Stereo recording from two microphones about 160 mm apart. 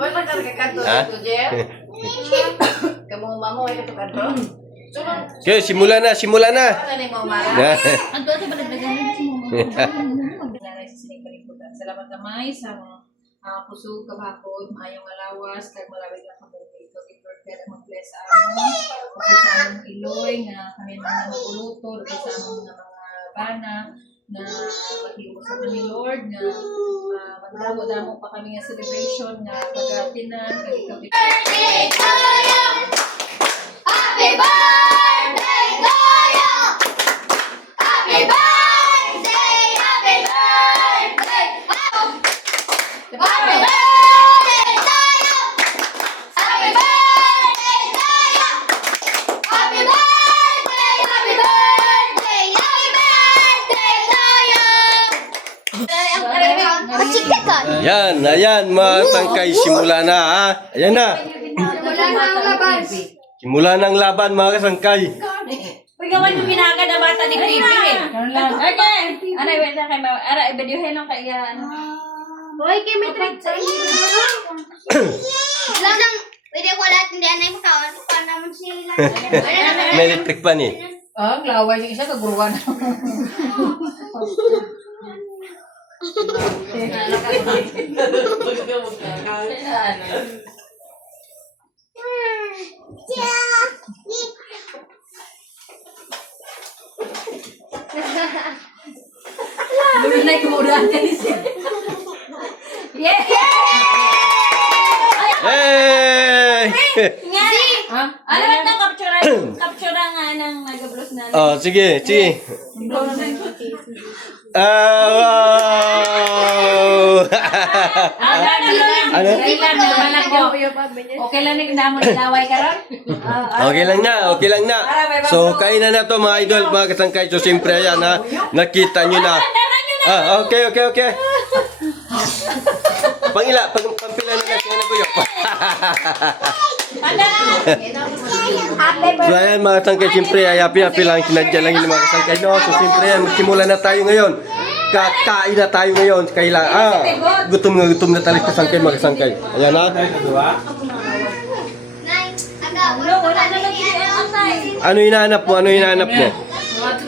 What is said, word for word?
Hoy man ka kanto dito, Jer. Kamong mamo ay to kanto. Okay, simula na, simula na. Ano ni mo mara? Ang to balik balik si mo. Salamat gamay sa uh, puso kabakod, maayong alawas, kag malawig na kabuhi. So, Lord God, mag-bless ako. Kapag sa among iloy, na kami mga naguluto, kapag sa among mga bana, na mag-iwas sa ni Lord, na uh, mag-damo-damo pa kami nga celebration, na pag-atinan, kag-ikabit. Birthday to you! Happy birthday to you! Happy birthday! Happy birthday! Happy birthday to you! Happy birthday to you! Happy birthday! Happy birthday! Happy birthday to you! Yan, ayan mga tangkay, simula na ha. Ayan na. Simula na ang laban. Simula na ang laban mga kasangkay. Pagawan yung binaga na bata ni Pipi eh. Okay. Ano, wait lang kayo. Ara, ibadyohin lang kayo. Boy, kayo may treat sa iyo. Lang lang, pwede ko lahat hindi anay mo kawan. Paano naman sila? May electric pa ni. Ah, laway yung isa, kaguruan. Belum naik kemudahan kan di sini. Yeah, yeah. Hey. Hah? Ano ba tong capture capture nga ng nag-blues na. Oh, sige, sige. Oh. Ano? Okay lang ni damo laway karon? Okay lang na, okay lang na. So kainan na to mga idol, mga kasangkay. So siyempre yan ha, nakita nyo na. Ah, okay, okay, okay. Pangila, pag pampila na natin na buyo. So ayan mga kasangkay, siyempre ay happy-happy lang, sinadya lang yung mga kasangkay. No? So siyempre yan, magsimula na tayo ngayon. Kakain na tayo ngayon. Kailangan, ah, gutom na gutom na talaga kasangkay, mga kasangkay. Ayan ha. Ano hinahanap mo? Ano hinahanap mo?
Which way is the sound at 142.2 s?
15° left (ahead or behind).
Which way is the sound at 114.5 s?
10° right (ahead or behind).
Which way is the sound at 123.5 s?
10° right (ahead or behind).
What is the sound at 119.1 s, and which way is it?
A man's voice, 15° right (ahead or behind).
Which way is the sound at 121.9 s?
10° right (ahead or behind).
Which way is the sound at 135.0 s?
10° right (ahead or behind).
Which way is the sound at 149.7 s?
45° left (ahead or behind).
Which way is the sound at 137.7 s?
5° right (ahead or behind).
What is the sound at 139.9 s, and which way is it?
Speech, 5° left (ahead or behind).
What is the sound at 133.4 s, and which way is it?
A man's voice, 10° right (ahead or behind).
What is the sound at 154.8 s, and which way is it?
Speech, 10° left (ahead or behind).